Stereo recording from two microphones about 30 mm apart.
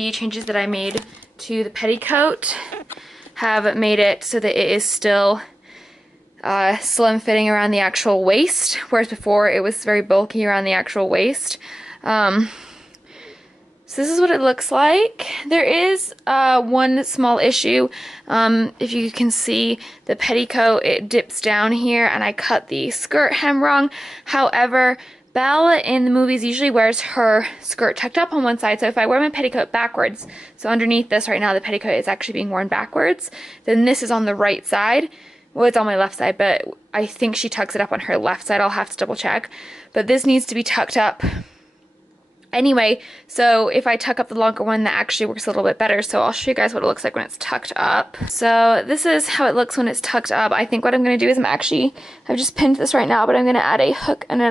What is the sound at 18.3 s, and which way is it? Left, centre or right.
A woman's voice, centre.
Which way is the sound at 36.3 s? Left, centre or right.
Right.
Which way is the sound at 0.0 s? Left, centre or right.
Centre.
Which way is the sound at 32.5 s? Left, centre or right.
Centre.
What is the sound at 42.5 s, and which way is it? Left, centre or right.
Speech, centre.